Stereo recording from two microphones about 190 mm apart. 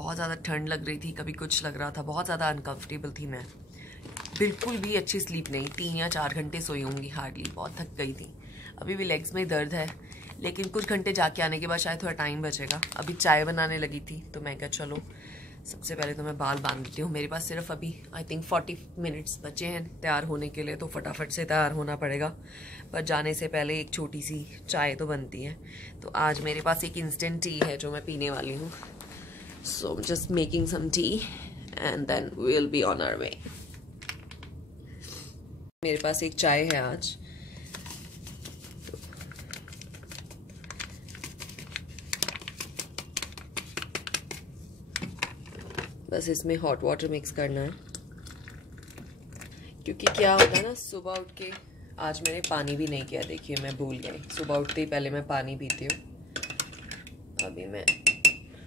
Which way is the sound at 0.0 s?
10° left (ahead or behind).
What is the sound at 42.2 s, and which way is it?
Crumpling, 5° left (ahead or behind).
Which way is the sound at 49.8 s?
40° left (ahead or behind).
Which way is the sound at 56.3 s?
35° right (ahead or behind).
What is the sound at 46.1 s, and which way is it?
Speech, 45° left (ahead or behind).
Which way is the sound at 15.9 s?
5° left (ahead or behind).